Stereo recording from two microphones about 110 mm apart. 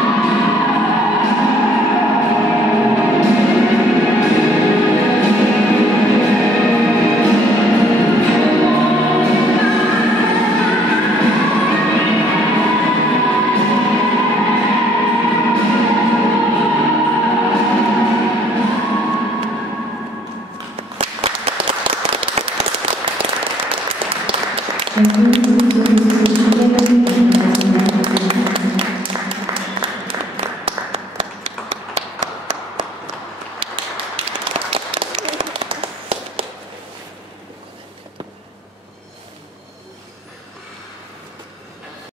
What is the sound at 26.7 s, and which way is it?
Tap, 55° right (ahead or behind).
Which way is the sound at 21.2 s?
60° right (ahead or behind).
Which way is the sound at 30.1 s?
55° right (ahead or behind).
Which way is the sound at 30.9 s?
80° right.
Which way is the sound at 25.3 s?
55° right (ahead or behind).